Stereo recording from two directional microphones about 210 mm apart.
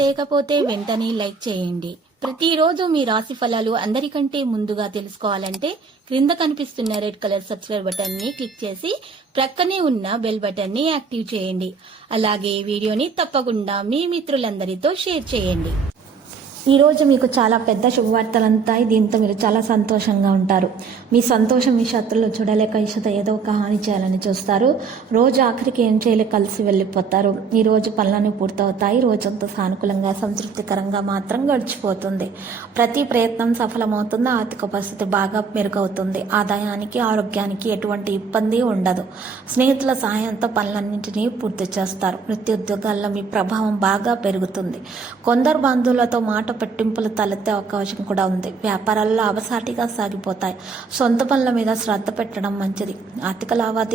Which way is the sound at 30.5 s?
20° right (ahead or behind).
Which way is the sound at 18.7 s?
40° right (ahead or behind).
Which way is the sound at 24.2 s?
40° right (ahead or behind).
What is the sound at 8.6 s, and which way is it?
A woman's voice, 25° right (ahead or behind).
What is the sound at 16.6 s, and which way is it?
A woman's voice, 20° right (ahead or behind).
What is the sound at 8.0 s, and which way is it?
Speech, centre (ahead or behind).